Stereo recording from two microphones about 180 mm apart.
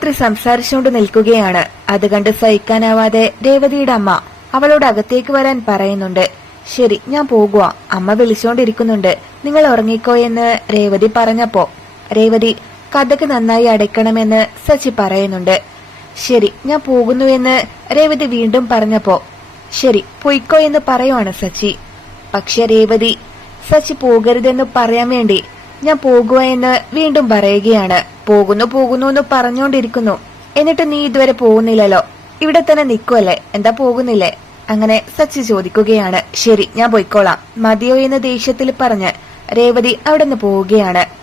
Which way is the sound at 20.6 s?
15° left (ahead or behind).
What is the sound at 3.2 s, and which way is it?
A woman's voice, 10° left (ahead or behind).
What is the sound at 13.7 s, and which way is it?
A woman's voice, 10° left (ahead or behind).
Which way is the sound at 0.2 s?
10° left (ahead or behind).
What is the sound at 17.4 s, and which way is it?
Speech, 25° left (ahead or behind).